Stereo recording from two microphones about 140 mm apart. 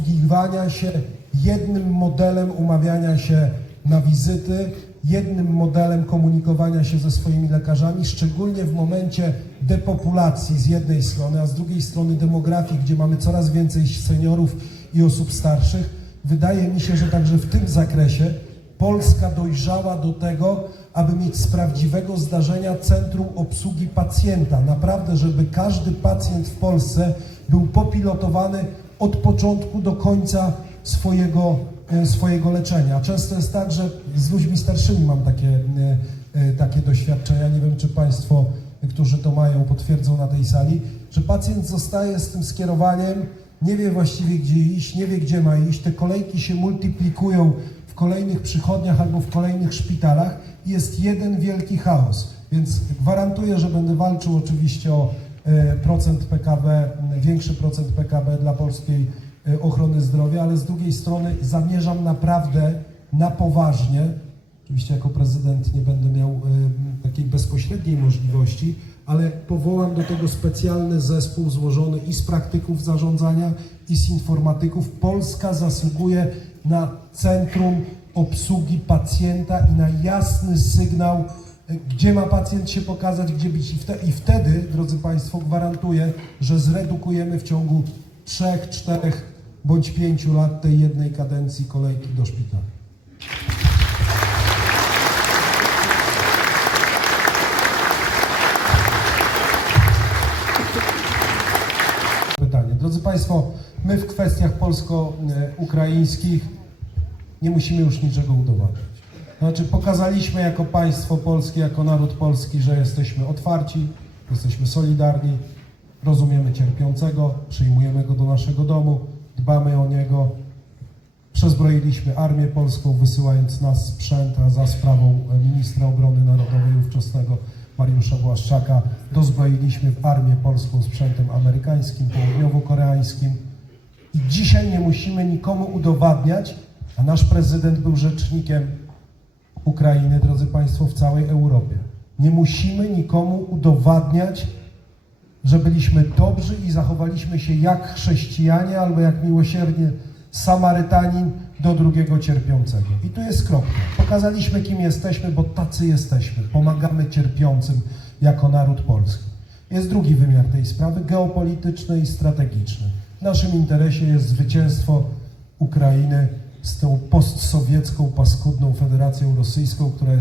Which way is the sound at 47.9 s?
30° right (ahead or behind).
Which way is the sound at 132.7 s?
30° right (ahead or behind).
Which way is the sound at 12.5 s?
25° right (ahead or behind).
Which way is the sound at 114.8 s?
20° right (ahead or behind).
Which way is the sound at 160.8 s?
30° right (ahead or behind).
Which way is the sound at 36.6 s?
30° right (ahead or behind).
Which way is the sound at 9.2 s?
30° right (ahead or behind).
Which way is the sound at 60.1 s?
25° right (ahead or behind).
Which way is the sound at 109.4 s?
30° right (ahead or behind).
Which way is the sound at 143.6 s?
25° right (ahead or behind).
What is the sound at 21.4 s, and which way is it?
A man's voice, 25° right (ahead or behind).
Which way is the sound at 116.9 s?
30° right (ahead or behind).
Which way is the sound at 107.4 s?
30° right (ahead or behind).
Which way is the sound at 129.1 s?
25° right (ahead or behind).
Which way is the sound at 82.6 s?
30° right (ahead or behind).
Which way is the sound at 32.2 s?
25° right (ahead or behind).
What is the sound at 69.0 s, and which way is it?
A man's voice, 15° right (ahead or behind).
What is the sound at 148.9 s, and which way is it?
A man's voice, 25° right (ahead or behind).